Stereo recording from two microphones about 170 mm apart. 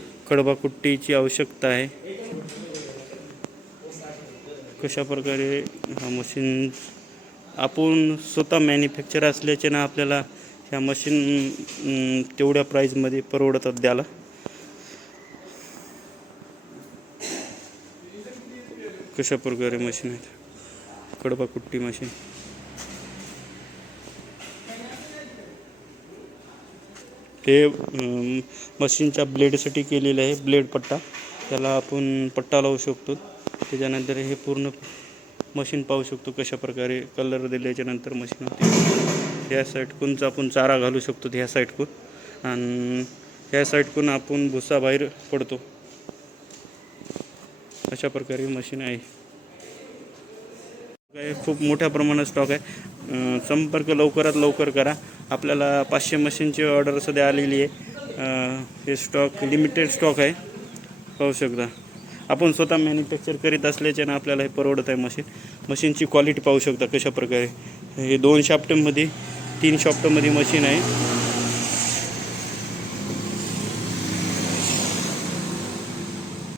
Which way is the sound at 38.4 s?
5° left (ahead or behind).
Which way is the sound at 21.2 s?
Centre (ahead or behind).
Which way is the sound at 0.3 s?
10° left (ahead or behind).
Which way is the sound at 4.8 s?
15° left (ahead or behind).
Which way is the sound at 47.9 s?
Centre (ahead or behind).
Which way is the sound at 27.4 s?
5° left (ahead or behind).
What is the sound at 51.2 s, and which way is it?
Speech, centre (ahead or behind).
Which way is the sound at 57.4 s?
5° left (ahead or behind).